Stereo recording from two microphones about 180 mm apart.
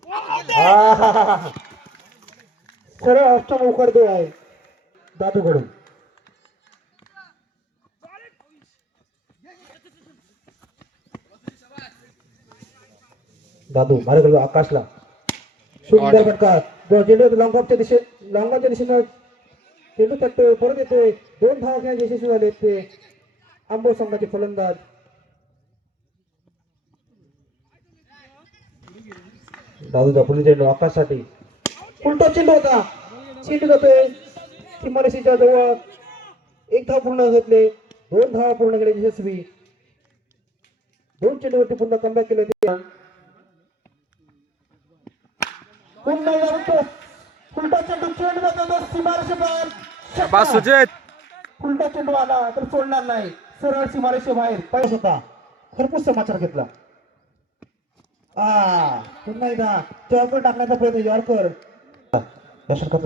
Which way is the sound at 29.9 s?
40° right (ahead or behind).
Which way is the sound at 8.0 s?
50° left (ahead or behind).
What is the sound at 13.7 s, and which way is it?
A man's voice, 35° right (ahead or behind).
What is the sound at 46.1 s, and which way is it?
Speech, 35° right (ahead or behind).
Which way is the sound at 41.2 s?
40° right (ahead or behind).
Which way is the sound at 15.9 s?
30° right (ahead or behind).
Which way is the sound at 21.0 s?
40° right (ahead or behind).